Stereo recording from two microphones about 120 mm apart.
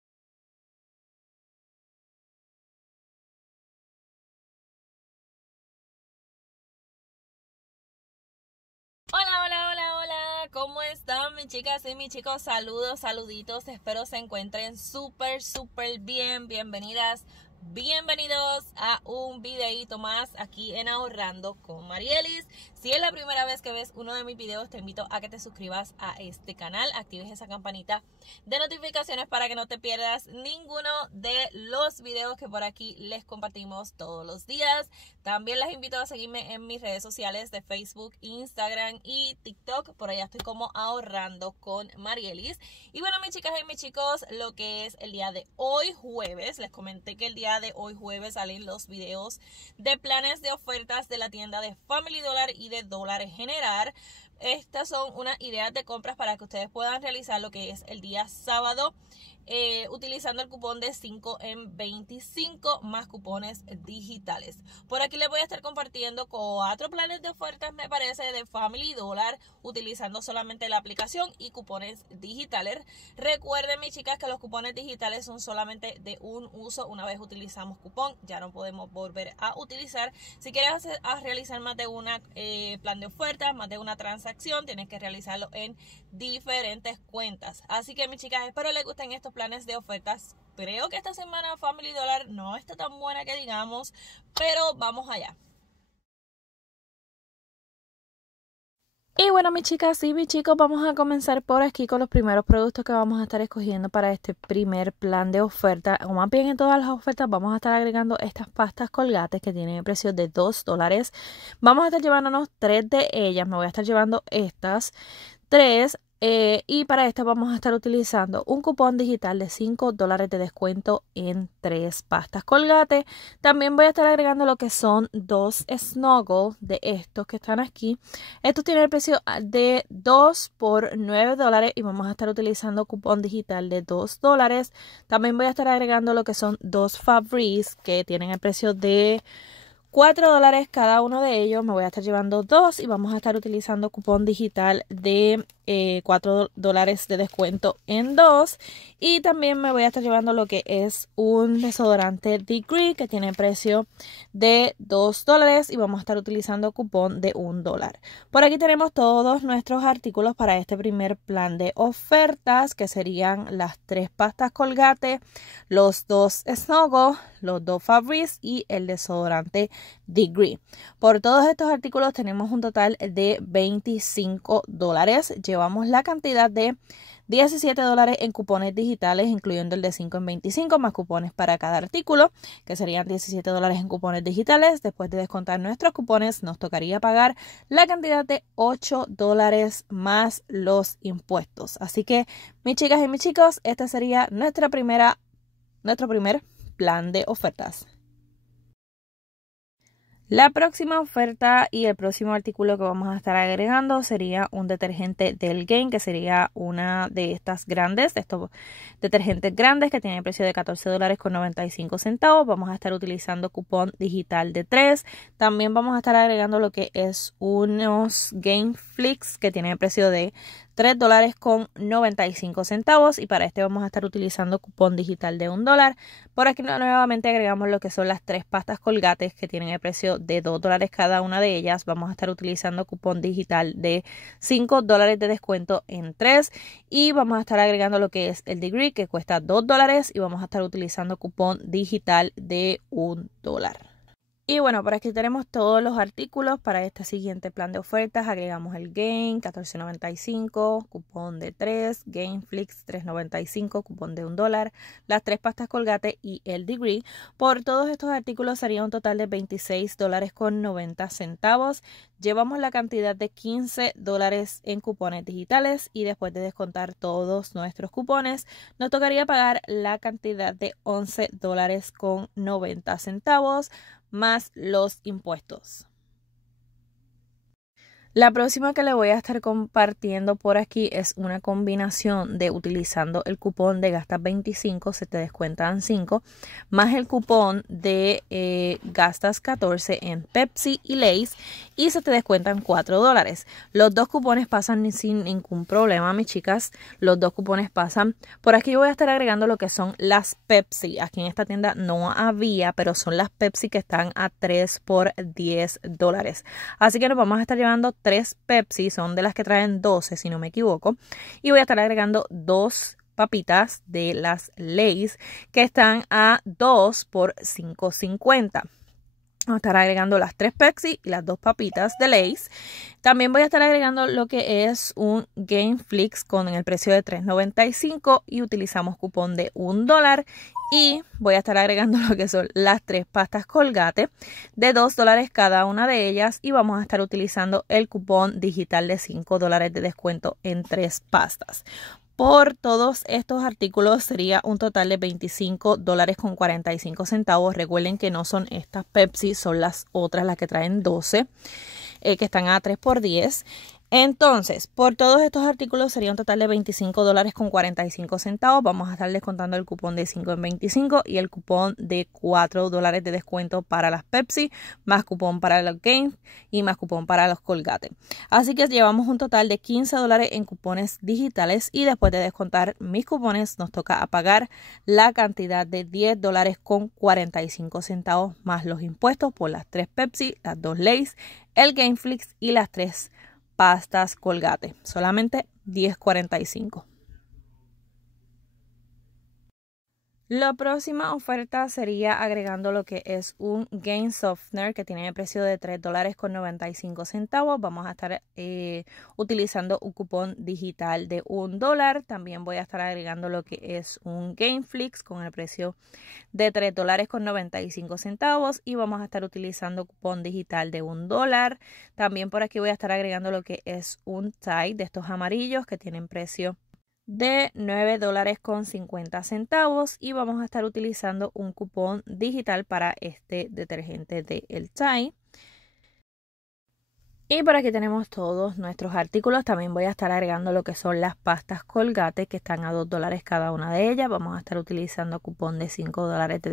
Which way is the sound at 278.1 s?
30° left (ahead or behind).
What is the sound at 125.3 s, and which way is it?
A woman's voice, 70° left (ahead or behind).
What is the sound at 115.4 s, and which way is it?
Speech, 40° left (ahead or behind).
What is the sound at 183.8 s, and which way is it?
Speech, 30° left (ahead or behind).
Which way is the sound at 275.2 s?
50° left (ahead or behind).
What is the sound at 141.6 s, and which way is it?
Speech, 30° left (ahead or behind).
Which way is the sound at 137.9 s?
35° left (ahead or behind).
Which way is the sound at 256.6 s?
50° left (ahead or behind).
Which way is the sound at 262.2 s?
30° left (ahead or behind).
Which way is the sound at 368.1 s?
40° left (ahead or behind).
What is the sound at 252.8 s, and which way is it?
Speech, 25° left (ahead or behind).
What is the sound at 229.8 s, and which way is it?
Speech, 15° left (ahead or behind).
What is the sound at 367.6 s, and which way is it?
Speech, 35° left (ahead or behind).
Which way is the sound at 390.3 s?
35° left (ahead or behind).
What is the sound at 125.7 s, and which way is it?
Speech, 45° left (ahead or behind).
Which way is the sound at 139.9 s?
60° left (ahead or behind).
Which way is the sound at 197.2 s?
35° left (ahead or behind).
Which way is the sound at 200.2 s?
25° left (ahead or behind).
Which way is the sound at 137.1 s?
40° left (ahead or behind).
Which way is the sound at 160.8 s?
50° left (ahead or behind).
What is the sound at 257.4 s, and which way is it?
Speech, 35° left (ahead or behind).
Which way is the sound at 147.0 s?
40° left (ahead or behind).